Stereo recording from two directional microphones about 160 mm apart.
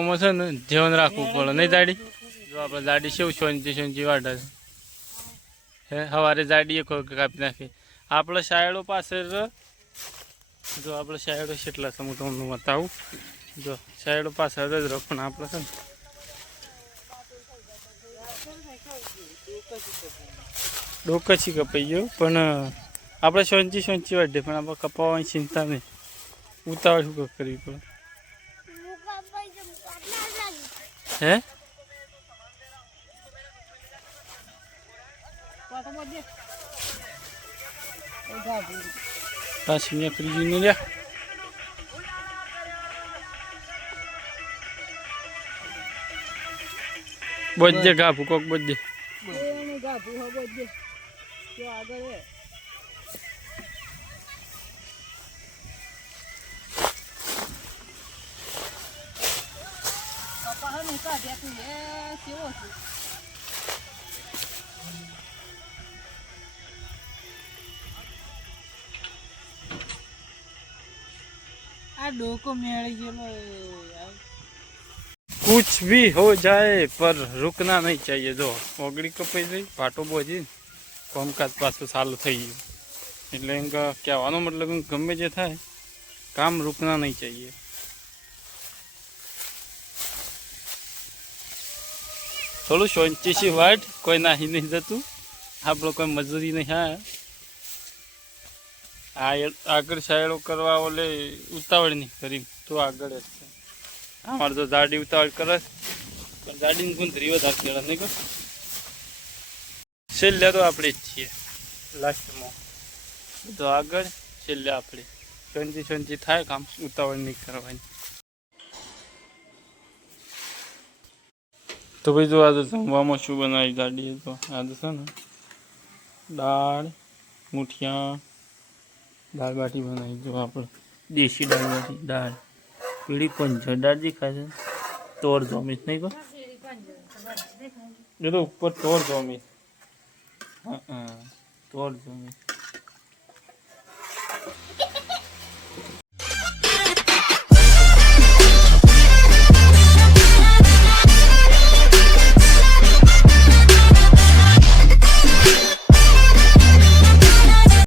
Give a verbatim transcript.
છે ને ધ્યાન રાખવું પડે નહીં દાડી? જો આપણે દાડી શું સોનજી સોનજી વાઢા હે સવારે દાડીએ કાપી નાખી. આપણે શાયડો પાસે જો આપણે શાયડો કેટલા છે હું તમને બતાવું. જો શાયડો પાસે જ રહો પણ આપણે છે ને ડોકચી કપાઈ ગયો પણ આપણે સોંચી સોંચી વાઢીએ પણ આપણે કપાવવાની ચિંતા નહીં. ઉતાવળ શું કરવી પડે હે? પાછી નીકળી ગયું ને લ્યા. બોજે ગાભું કોક બોજે આ ડોકો મેળી ગયેલો. कुछ भी हो जाए पर रुकना नहीं चाहिए. जो ओगड़ी कपाई गई पाटो बोजी कामकाज पासुं चालू थई गयुं એટલે એમ કહેવાનો મતલબ ગમે જે થાય કામ रुकना नहीं चाहिए. થોડું સોંચી વાટ કોઈ નાહી નહીં જતું. આપણો કોઈ મજૂરી નહીં. હા આ આગળ સાયડો કરવા ઓલે ઉતાવળ નહીં કરી તો આગળ જ છે. અમારે તો દાડી ઉતાવળ કરે પણ દાડીને ગુંદરી વધારે કેળા નહીં કર. છેલ્લે તો આપણે જ છીએ લાસ્ટમાં. તો આગળ છેલ્લે આપણે સોંચી સોંચી થાય કામ ઉતાવળ નહીં કરવાની. તો ભાઈ જો આજે જમવામાં શું બનાવી દાડીએ તો આજે છે ને દાળ મુઠિયા દાળ બાટી બનાવી. જો આપણે દેશી દાળ બાટી દાળ પીળી પંજો દાળ દેખાય છે. તોર જોમીશ નહીં કહો એ તો ઉપર તોર જોમીશ. હા હા તોર જોમીશ.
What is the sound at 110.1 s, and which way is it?
Speech, centre (ahead or behind).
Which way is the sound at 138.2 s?
15° left (ahead or behind).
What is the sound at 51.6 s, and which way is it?
Speech, 50° right (ahead or behind).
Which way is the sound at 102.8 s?
15° left (ahead or behind).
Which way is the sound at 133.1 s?
15° left (ahead or behind).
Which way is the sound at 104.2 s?
5° left (ahead or behind).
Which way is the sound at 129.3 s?
20° left (ahead or behind).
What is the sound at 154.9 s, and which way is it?
Music, centre (ahead or behind).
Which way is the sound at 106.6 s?
40° right (ahead or behind).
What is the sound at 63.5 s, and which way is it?
Music, centre (ahead or behind).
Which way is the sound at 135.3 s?
15° left (ahead or behind).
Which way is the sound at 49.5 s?
40° right (ahead or behind).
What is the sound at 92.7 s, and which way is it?
Speech, 5° right (ahead or behind).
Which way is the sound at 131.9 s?
15° left (ahead or behind).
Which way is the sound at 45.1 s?
5° left (ahead or behind).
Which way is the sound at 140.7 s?
15° left (ahead or behind).